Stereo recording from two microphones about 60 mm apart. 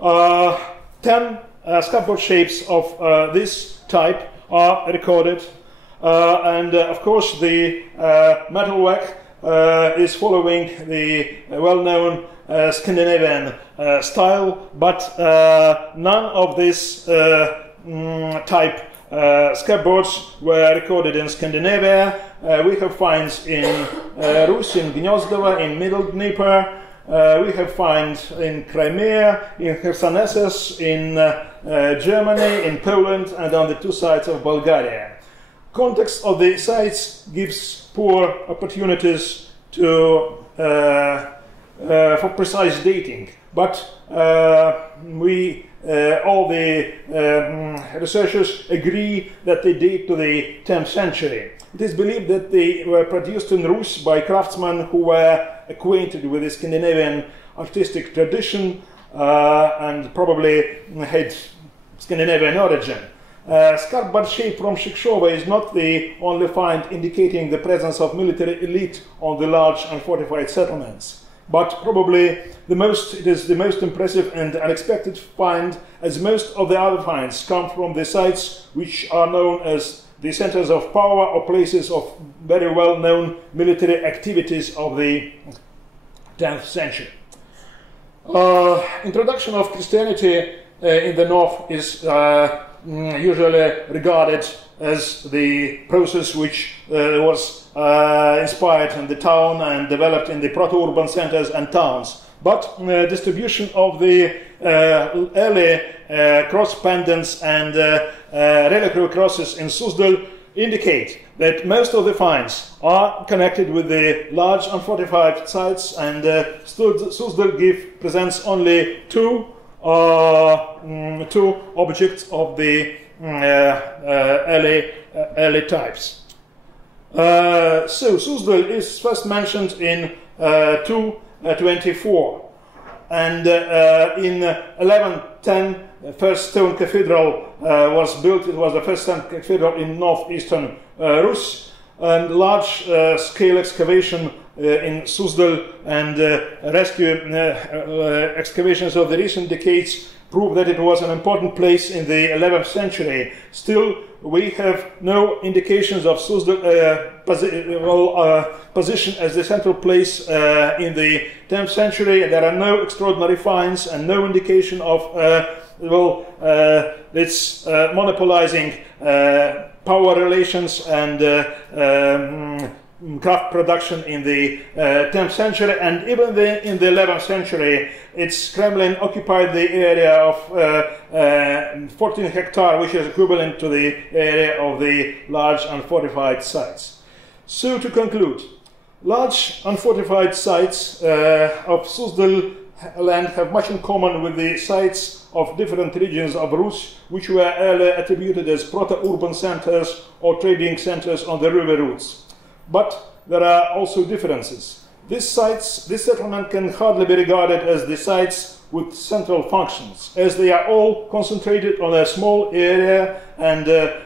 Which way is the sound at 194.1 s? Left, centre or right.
Centre.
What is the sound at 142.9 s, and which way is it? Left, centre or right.
A man's voice, right.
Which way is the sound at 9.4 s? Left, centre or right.
Right.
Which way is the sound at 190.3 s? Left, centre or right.
Right.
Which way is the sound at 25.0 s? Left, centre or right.
Right.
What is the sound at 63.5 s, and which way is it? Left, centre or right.
A man's voice, right.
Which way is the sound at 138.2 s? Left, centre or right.
Right.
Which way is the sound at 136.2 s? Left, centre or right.
Right.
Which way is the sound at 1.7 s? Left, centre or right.
Right.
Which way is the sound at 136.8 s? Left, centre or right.
Right.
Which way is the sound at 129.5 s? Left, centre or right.
Right.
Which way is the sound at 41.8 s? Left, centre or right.
Right.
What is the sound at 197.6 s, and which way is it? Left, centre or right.
A man's voice, right.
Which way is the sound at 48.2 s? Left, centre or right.
Right.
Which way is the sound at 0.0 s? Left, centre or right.
Right.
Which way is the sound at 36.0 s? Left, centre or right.
Right.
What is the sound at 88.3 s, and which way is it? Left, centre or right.
Speech, right.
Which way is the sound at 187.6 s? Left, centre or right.
Right.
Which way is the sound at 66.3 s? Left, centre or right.
Right.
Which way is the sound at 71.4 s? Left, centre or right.
Right.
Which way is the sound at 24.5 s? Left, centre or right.
Right.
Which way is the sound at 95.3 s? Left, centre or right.
Right.